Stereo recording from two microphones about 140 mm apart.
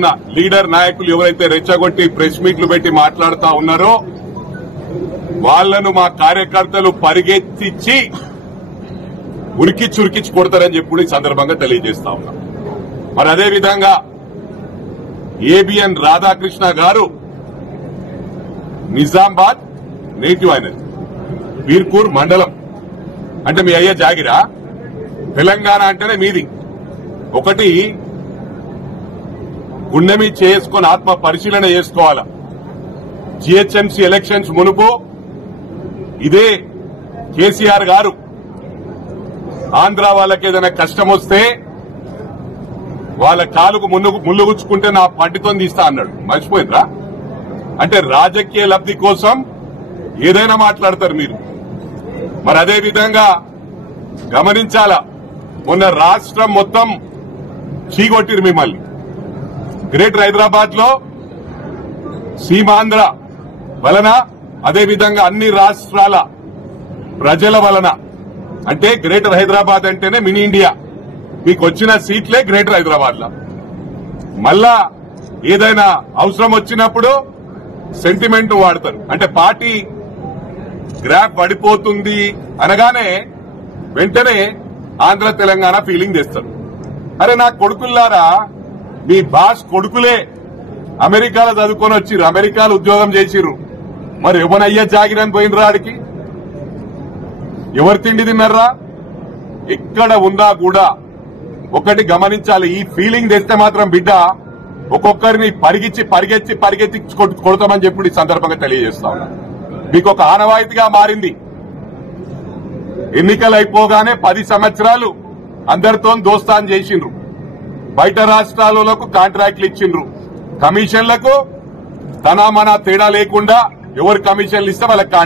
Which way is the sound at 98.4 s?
40° right (ahead or behind).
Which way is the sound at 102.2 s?
40° right (ahead or behind).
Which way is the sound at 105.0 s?
40° right (ahead or behind).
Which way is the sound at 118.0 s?
40° right (ahead or behind).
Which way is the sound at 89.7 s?
50° right (ahead or behind).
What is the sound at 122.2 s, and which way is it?
A man's voice, 45° right (ahead or behind).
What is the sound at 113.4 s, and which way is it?
A man's voice, 45° right (ahead or behind).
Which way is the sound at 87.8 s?
45° right (ahead or behind).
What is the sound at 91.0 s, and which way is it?
A man's voice, 40° right (ahead or behind).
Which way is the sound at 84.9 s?
45° right (ahead or behind).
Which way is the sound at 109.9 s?
40° right (ahead or behind).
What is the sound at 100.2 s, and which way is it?
A man's voice, 40° right (ahead or behind).